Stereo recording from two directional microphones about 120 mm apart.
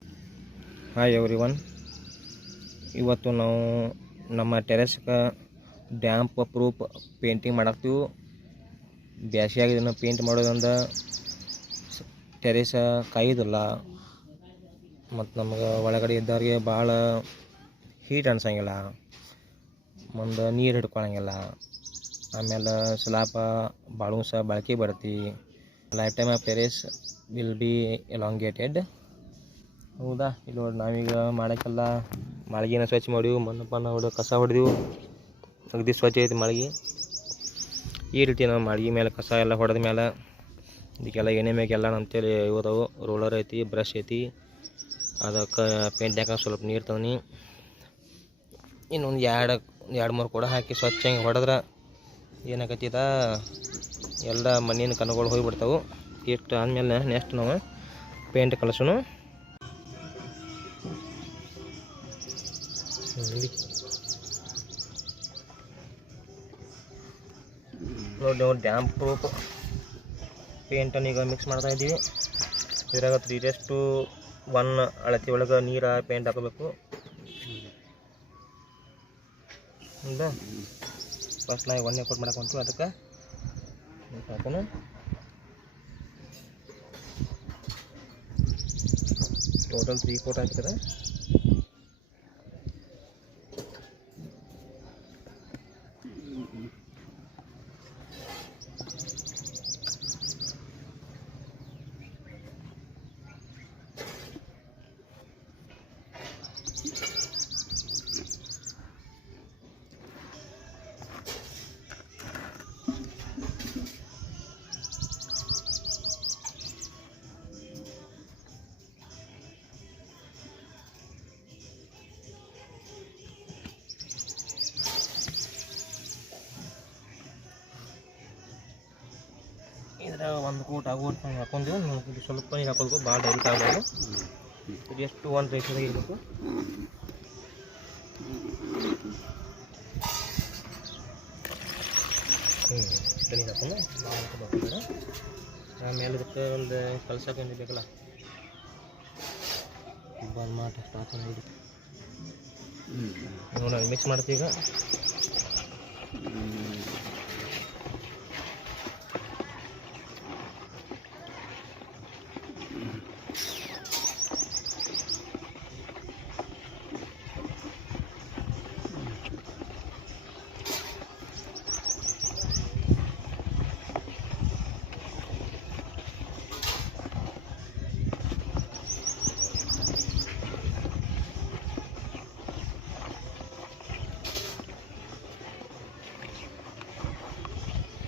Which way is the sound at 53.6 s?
90° right.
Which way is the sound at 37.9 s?
5° right (ahead or behind).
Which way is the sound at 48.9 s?
Centre (ahead or behind).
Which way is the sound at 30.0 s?
30° right (ahead or behind).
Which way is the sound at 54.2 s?
Centre (ahead or behind).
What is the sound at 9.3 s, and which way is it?
Speech, 25° right (ahead or behind).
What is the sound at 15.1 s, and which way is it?
Speech, 30° right (ahead or behind).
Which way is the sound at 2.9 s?
15° right (ahead or behind).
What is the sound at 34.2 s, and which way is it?
Speech, 30° right (ahead or behind).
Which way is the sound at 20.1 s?
35° right (ahead or behind).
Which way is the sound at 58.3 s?
Centre (ahead or behind).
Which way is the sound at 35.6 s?
20° right (ahead or behind).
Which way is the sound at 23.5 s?
30° right (ahead or behind).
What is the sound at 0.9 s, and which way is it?
Speech, 15° right (ahead or behind).